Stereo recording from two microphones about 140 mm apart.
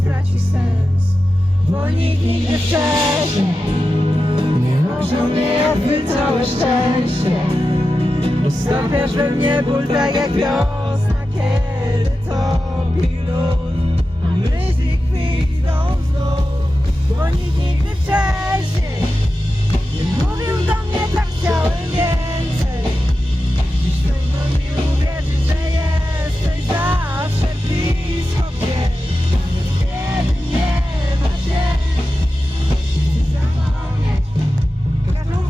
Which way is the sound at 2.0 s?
40° right (ahead or behind).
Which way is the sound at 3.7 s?
40° right (ahead or behind).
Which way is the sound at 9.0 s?
30° right (ahead or behind).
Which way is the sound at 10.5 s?
5° right (ahead or behind).